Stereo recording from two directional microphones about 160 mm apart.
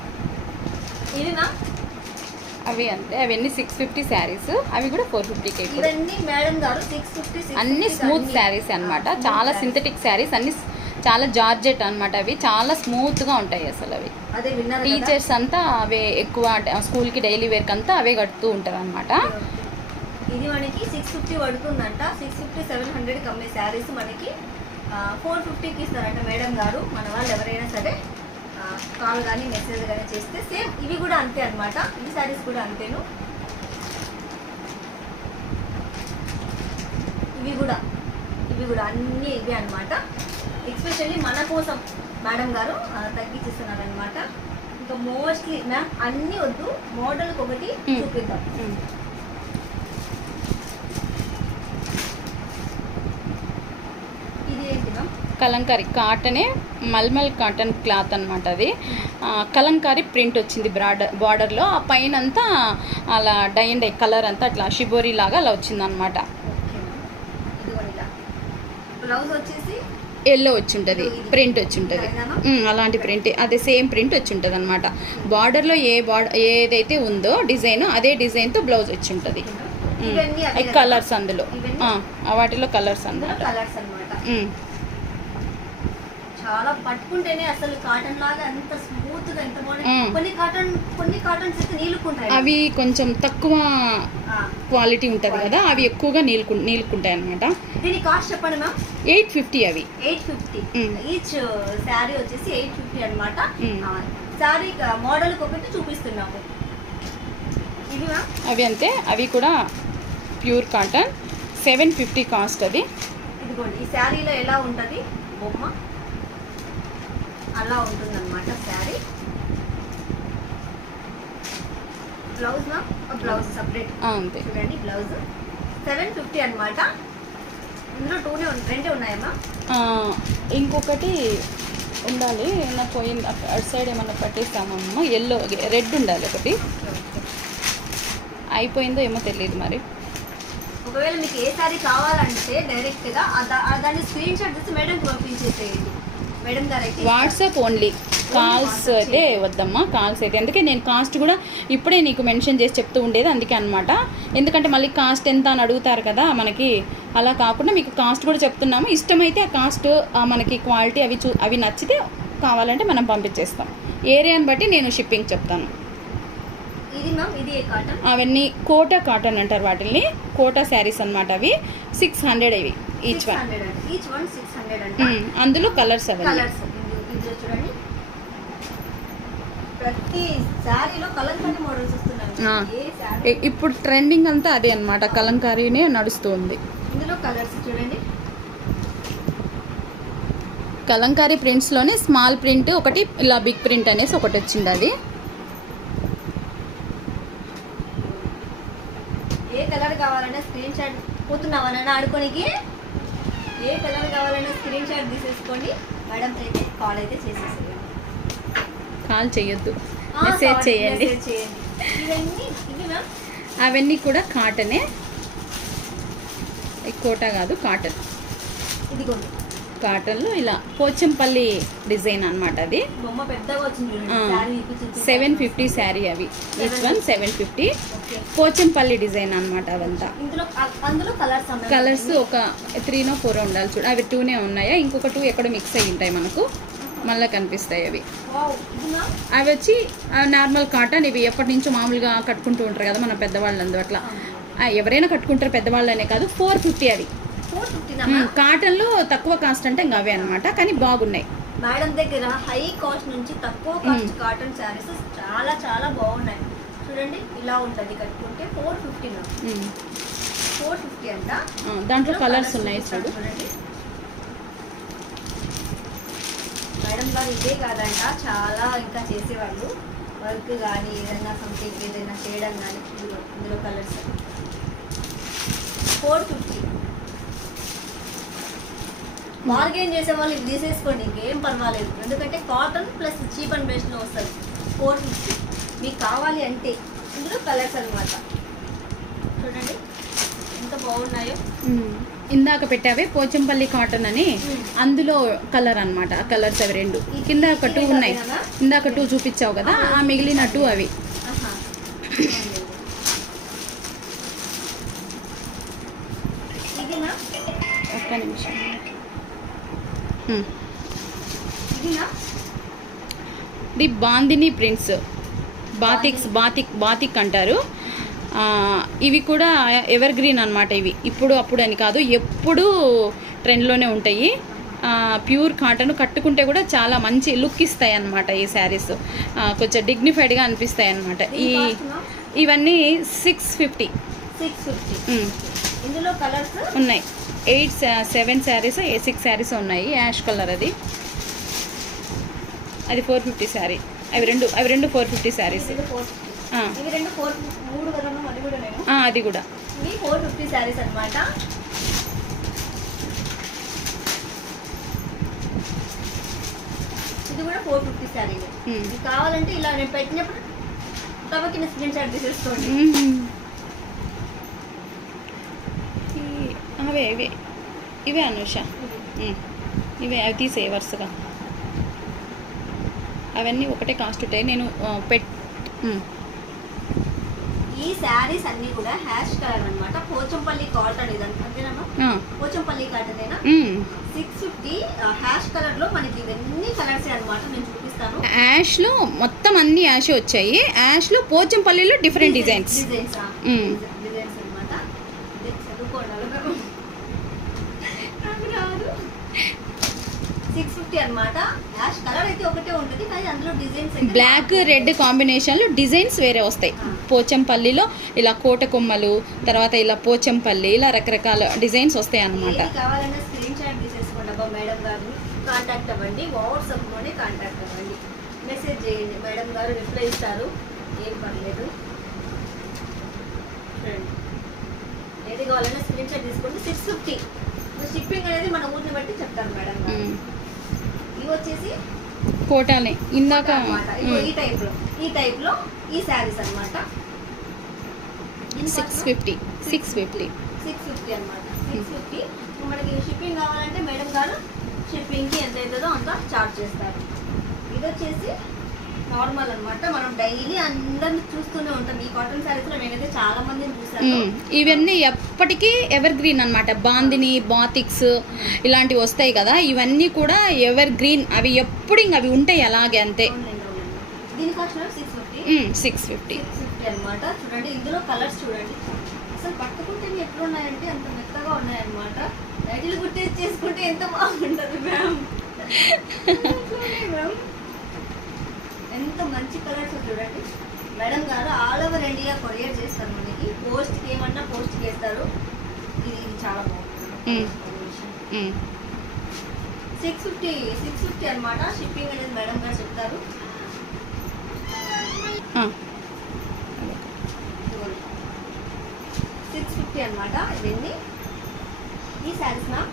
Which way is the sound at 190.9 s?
30° right (ahead or behind).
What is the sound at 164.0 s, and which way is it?
A woman's voice, 50° right (ahead or behind).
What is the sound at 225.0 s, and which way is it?
Speech, 45° right (ahead or behind).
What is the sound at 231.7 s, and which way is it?
Speech, 65° right (ahead or behind).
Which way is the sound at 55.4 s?
45° right (ahead or behind).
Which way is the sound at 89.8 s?
60° right (ahead or behind).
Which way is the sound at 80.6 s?
40° right (ahead or behind).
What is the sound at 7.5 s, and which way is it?
A woman's voice, 25° right (ahead or behind).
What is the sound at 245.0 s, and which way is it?
Speech, 55° right (ahead or behind).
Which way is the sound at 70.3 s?
55° right (ahead or behind).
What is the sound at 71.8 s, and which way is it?
A woman's voice, 60° right (ahead or behind).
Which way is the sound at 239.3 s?
90° right.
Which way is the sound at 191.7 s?
25° right (ahead or behind).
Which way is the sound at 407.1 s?
60° right (ahead or behind).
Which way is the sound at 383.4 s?
70° right (ahead or behind).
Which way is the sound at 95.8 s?
60° right (ahead or behind).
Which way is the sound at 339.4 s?
25° right (ahead or behind).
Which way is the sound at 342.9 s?
40° right (ahead or behind).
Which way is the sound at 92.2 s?
60° right (ahead or behind).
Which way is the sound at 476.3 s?
60° right (ahead or behind).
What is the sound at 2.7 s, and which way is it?
A woman's voice, 30° right (ahead or behind).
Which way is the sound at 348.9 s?
45° right (ahead or behind).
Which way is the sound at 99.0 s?
60° right (ahead or behind).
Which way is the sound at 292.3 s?
50° right (ahead or behind).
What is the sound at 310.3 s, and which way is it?
Speech, 15° right (ahead or behind).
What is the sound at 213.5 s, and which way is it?
A woman's voice, 55° right (ahead or behind).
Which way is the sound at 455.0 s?
65° right (ahead or behind).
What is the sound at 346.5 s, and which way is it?
Speech, 40° right (ahead or behind).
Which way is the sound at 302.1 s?
50° right (ahead or behind).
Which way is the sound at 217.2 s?
60° right (ahead or behind).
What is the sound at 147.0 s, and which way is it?
A woman's voice, 40° right (ahead or behind).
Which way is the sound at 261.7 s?
45° right (ahead or behind).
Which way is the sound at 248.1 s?
55° right (ahead or behind).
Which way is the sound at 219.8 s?
50° right (ahead or behind).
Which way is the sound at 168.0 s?
50° right (ahead or behind).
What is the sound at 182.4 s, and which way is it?
A woman's voice, 20° right (ahead or behind).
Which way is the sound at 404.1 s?
55° right (ahead or behind).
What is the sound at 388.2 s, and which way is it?
A woman's voice, 65° right (ahead or behind).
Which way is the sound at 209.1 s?
40° right (ahead or behind).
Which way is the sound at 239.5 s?
90° right.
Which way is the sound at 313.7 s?
45° right (ahead or behind).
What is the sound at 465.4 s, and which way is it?
Speech, 60° right (ahead or behind).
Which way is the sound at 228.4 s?
45° right (ahead or behind).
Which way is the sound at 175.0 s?
50° right (ahead or behind).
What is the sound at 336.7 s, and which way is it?
Speech, 40° right (ahead or behind).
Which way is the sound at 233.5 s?
65° right (ahead or behind).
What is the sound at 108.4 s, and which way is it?
A woman's voice, 45° right (ahead or behind).